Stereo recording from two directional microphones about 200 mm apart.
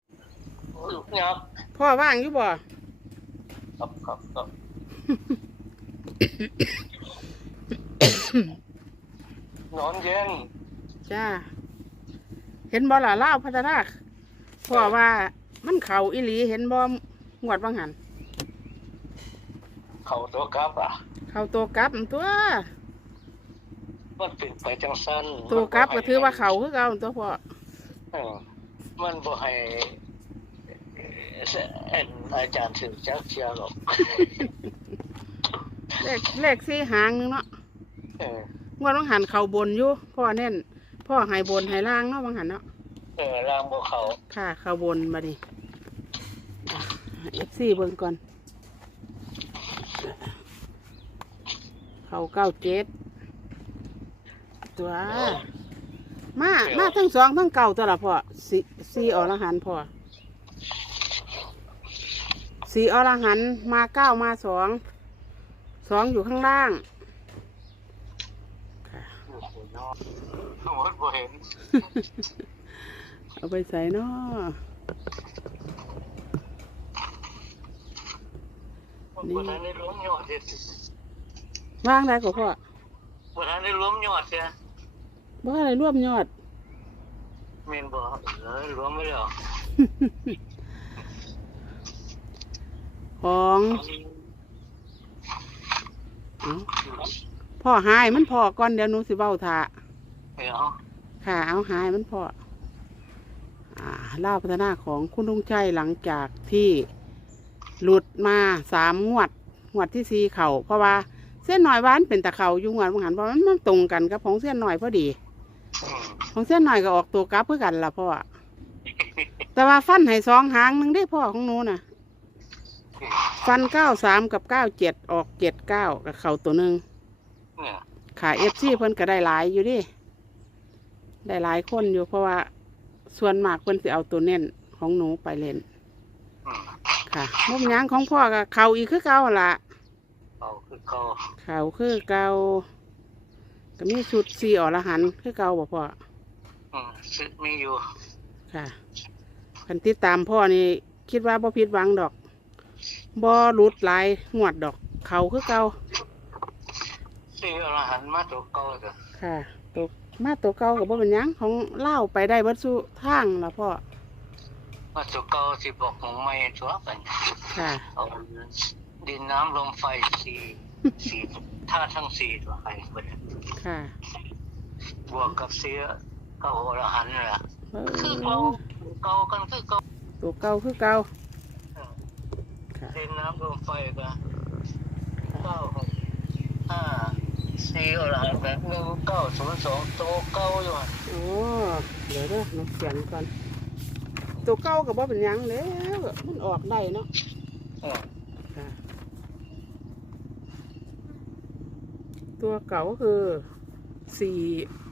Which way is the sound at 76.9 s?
10° right (ahead or behind).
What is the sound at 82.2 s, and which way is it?
Speech, 20° right (ahead or behind).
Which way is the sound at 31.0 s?
25° left (ahead or behind).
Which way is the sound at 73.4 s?
5° left (ahead or behind).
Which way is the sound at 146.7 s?
45° right (ahead or behind).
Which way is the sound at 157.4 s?
50° right (ahead or behind).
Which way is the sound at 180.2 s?
10° right (ahead or behind).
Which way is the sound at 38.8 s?
Centre (ahead or behind).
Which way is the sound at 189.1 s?
15° left (ahead or behind).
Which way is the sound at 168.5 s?
50° right (ahead or behind).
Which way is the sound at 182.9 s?
25° right (ahead or behind).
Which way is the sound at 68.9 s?
10° right (ahead or behind).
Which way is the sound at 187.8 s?
25° left (ahead or behind).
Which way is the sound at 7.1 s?
Centre (ahead or behind).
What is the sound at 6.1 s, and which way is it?
Speech, 5° right (ahead or behind).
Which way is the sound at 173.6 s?
5° right (ahead or behind).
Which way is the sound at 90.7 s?
Centre (ahead or behind).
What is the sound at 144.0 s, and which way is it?
Speech, centre (ahead or behind).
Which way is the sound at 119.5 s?
5° left (ahead or behind).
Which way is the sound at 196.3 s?
30° right (ahead or behind).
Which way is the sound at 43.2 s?
25° left (ahead or behind).